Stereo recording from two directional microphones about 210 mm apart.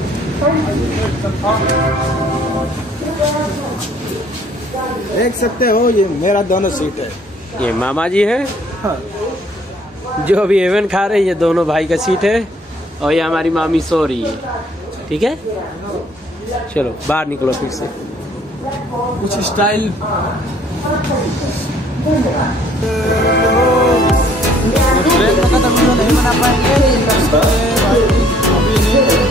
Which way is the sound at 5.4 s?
45° left (ahead or behind).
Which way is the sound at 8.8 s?
15° right (ahead or behind).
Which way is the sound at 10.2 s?
5° right (ahead or behind).